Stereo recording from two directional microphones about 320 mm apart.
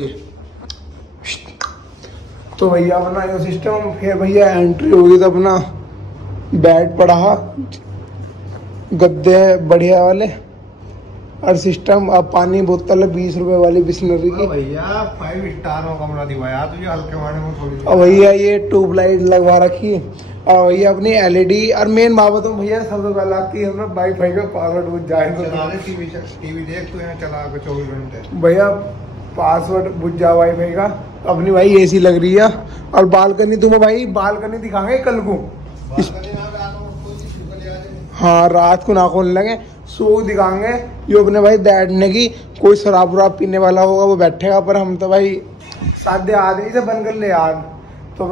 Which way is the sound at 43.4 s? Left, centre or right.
Centre.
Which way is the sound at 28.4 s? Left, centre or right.
Centre.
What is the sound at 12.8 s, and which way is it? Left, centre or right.
A man's voice, right.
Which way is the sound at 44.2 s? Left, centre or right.
Centre.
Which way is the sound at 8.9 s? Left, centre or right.
Centre.